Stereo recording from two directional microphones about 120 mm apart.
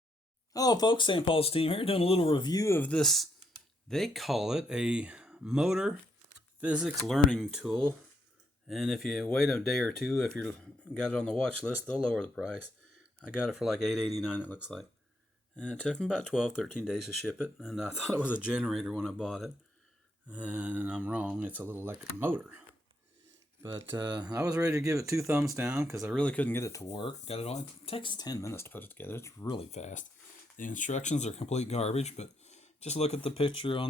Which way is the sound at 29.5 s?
60° left (ahead or behind).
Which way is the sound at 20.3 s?
10° right (ahead or behind).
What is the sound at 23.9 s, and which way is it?
Speech, 35° right (ahead or behind).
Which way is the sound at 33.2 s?
50° left (ahead or behind).